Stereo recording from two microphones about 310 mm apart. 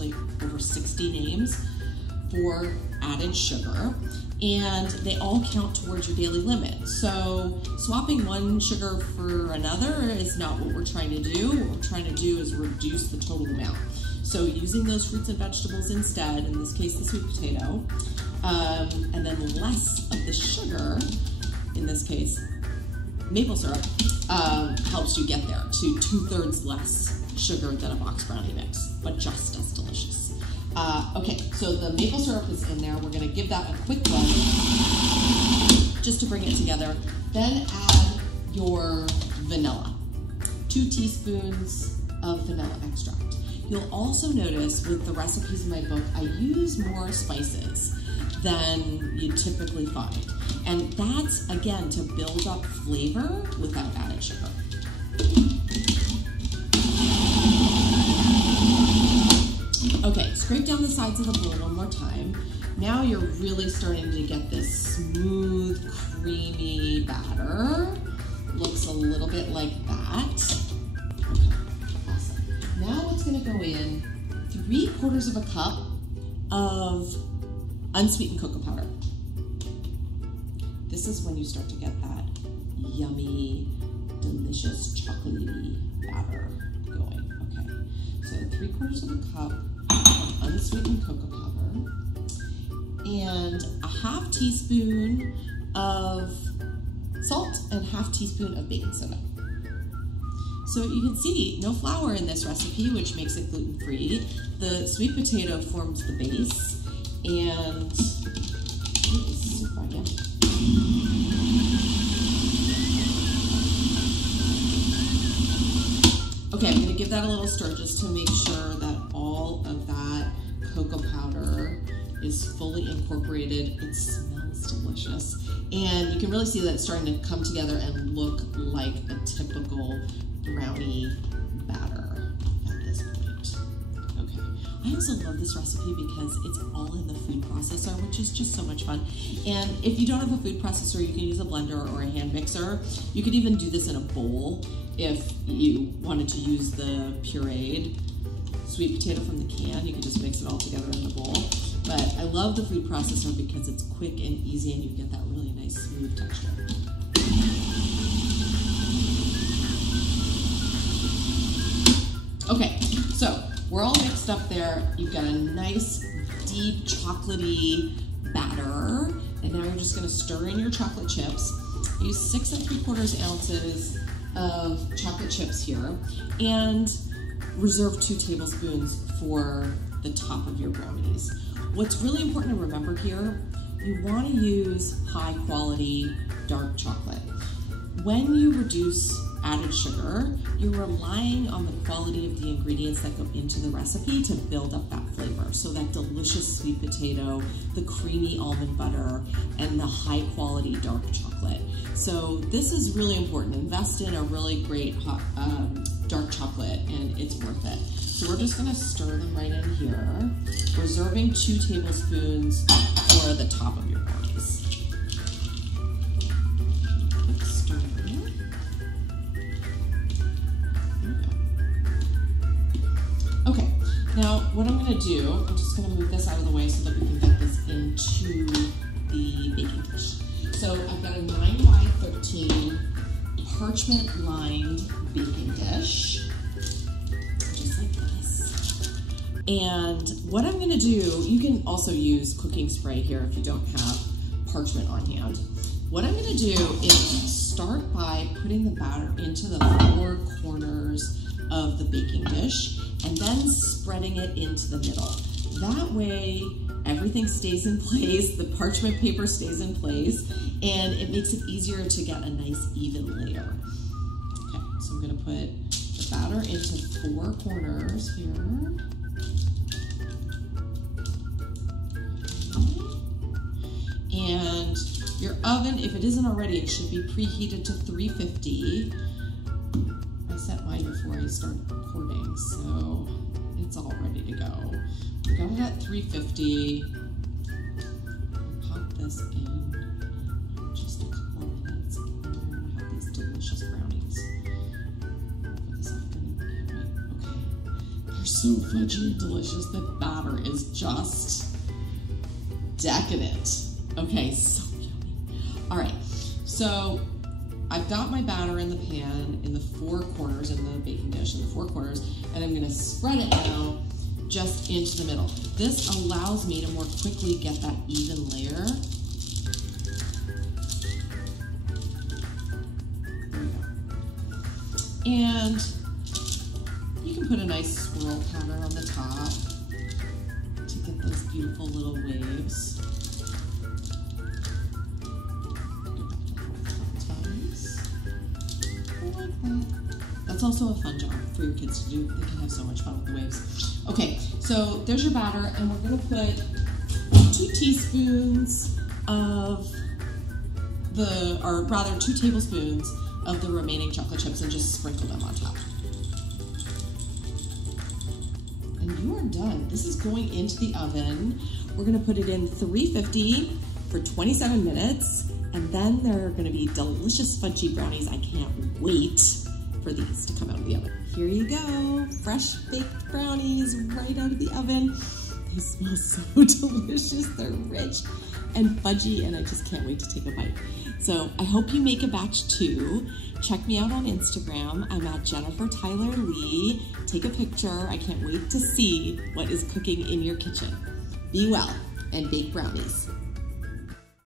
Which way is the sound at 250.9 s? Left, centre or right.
Centre.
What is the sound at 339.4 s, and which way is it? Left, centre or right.
Speech, centre.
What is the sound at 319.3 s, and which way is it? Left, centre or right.
Music, centre.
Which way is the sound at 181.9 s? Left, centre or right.
Centre.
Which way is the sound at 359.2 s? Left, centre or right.
Centre.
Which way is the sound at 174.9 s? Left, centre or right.
Centre.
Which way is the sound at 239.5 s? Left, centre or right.
Centre.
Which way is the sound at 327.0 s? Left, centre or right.
Centre.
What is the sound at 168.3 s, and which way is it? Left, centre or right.
Music, centre.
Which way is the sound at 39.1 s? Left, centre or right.
Centre.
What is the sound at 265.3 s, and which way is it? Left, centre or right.
Speech, centre.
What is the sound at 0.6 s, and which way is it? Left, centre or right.
Music, centre.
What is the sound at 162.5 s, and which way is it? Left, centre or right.
Music, centre.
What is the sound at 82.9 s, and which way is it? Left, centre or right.
Speech, centre.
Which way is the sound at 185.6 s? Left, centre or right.
Centre.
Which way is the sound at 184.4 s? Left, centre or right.
Centre.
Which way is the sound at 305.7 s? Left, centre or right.
Centre.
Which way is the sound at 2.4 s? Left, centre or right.
Centre.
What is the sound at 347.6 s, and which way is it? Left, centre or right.
Speech, centre.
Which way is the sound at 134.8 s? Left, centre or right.
Centre.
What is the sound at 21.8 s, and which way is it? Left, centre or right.
A woman's voice, centre.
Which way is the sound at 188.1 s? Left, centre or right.
Centre.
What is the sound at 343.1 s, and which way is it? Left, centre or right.
Speech, centre.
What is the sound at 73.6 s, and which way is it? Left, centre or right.
Music, centre.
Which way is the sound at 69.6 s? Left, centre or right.
Centre.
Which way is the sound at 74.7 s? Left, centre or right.
Centre.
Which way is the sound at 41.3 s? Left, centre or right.
Centre.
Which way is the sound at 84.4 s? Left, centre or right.
Centre.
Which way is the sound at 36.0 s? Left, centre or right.
Centre.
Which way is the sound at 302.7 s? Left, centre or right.
Centre.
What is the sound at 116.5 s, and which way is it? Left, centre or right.
A woman's voice, centre.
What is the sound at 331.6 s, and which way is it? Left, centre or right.
Speech, centre.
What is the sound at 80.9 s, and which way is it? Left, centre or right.
Speech, centre.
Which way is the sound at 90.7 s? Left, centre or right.
Centre.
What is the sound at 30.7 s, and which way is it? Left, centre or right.
Speech, centre.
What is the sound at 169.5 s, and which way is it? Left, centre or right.
Speech, centre.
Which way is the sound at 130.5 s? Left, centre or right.
Centre.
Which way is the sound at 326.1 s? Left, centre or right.
Centre.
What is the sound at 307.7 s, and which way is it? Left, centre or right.
A woman's voice, centre.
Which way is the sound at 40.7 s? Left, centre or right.
Centre.